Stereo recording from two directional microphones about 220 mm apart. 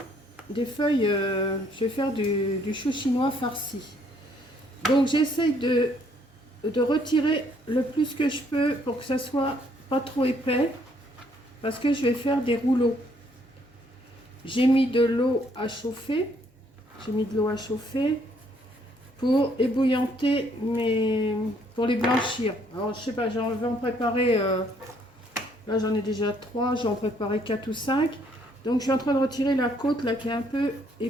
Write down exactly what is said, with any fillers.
des feuilles, euh, je vais faire du, du chou chinois farci. Donc j'essaye de, de retirer le plus que je peux pour que ça soit pas trop épais, parce que je vais faire des rouleaux. J'ai mis de l'eau à chauffer, j'ai mis de l'eau à chauffer pour ébouillanter mes, pour les blanchir. Alors je sais pas, j'en vais en préparer, euh, là j'en ai déjà trois, j'en préparer quatre ou cinq. Donc je suis en train de retirer la côte là qui est un peu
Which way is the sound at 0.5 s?
20° left (ahead or behind).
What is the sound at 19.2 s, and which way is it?
Speech, 20° left (ahead or behind).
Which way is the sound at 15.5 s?
20° left (ahead or behind).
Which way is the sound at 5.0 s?
20° left (ahead or behind).